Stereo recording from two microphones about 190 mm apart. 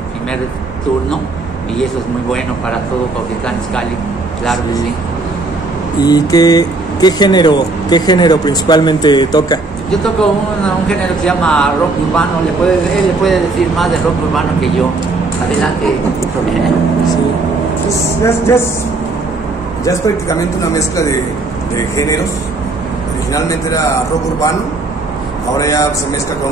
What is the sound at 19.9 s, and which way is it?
Speech, 15° left (ahead or behind).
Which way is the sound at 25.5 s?
15° left (ahead or behind).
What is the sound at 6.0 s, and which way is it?
Speech, 20° left (ahead or behind).